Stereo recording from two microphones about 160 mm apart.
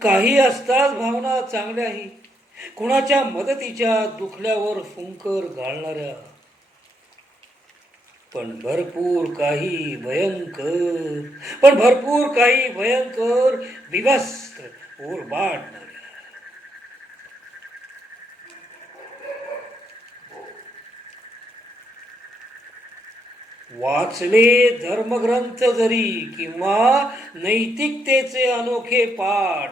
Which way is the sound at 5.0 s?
20° right (ahead or behind).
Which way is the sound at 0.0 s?
5° right (ahead or behind).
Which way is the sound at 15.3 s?
10° right (ahead or behind).